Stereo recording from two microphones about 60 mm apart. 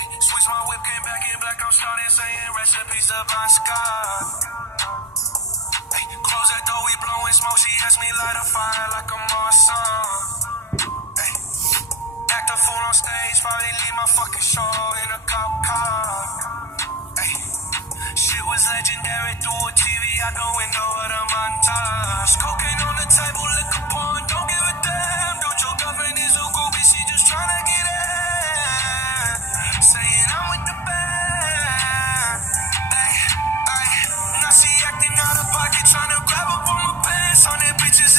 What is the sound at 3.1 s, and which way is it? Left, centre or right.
Music, left.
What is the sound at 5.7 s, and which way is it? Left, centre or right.
Music, left.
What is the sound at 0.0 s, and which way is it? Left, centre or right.
Music, left.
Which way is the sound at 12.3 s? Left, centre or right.
Left.